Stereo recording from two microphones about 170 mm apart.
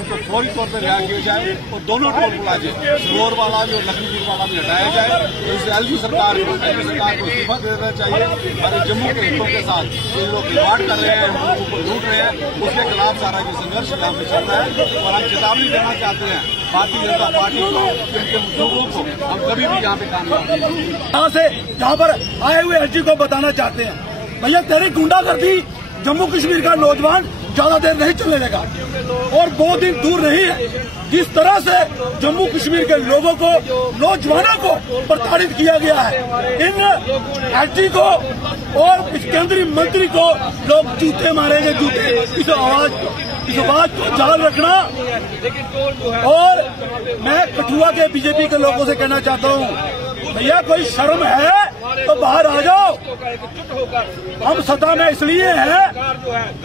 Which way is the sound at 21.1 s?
15° right (ahead or behind).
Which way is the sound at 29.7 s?
20° right (ahead or behind).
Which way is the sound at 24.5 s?
25° right (ahead or behind).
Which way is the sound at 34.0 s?
20° right (ahead or behind).